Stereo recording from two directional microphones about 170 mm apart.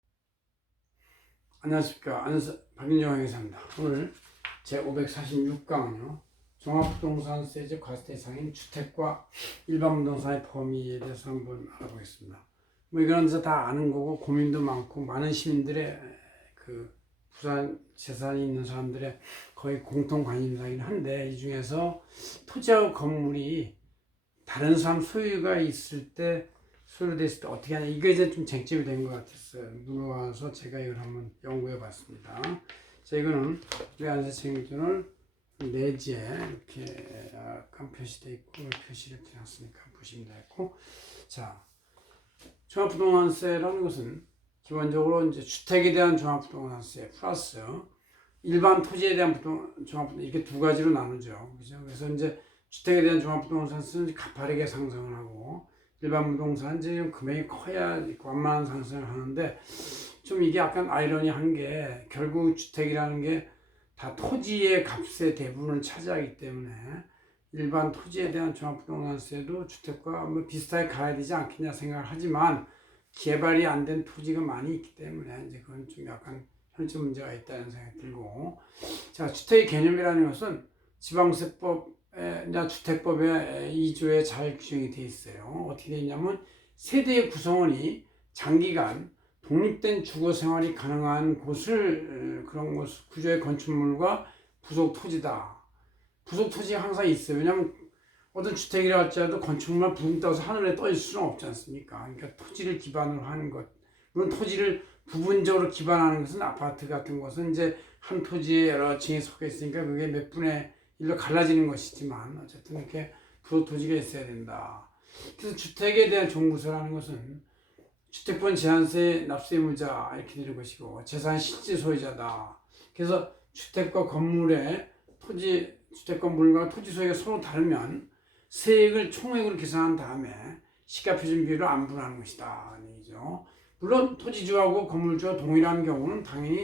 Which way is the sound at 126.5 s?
15° right (ahead or behind).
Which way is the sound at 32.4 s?
10° right (ahead or behind).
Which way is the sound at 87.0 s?
20° right (ahead or behind).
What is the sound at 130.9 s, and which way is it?
Speech, 15° right (ahead or behind).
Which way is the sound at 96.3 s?
20° right (ahead or behind).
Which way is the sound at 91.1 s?
15° right (ahead or behind).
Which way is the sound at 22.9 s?
15° right (ahead or behind).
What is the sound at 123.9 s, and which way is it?
Speech, 15° right (ahead or behind).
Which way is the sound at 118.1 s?
15° right (ahead or behind).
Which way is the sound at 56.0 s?
20° right (ahead or behind).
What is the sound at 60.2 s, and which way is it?
Speech, 15° right (ahead or behind).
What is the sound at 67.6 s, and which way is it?
Speech, 15° right (ahead or behind).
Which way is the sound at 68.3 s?
15° right (ahead or behind).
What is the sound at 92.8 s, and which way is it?
Speech, 15° right (ahead or behind).